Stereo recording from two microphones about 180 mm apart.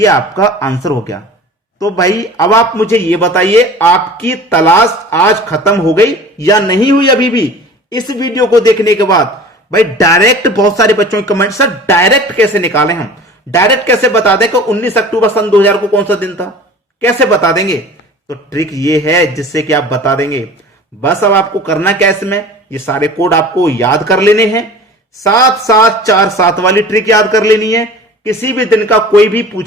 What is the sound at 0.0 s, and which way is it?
A man's voice, 15° left (ahead or behind).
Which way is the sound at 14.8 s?
10° left (ahead or behind).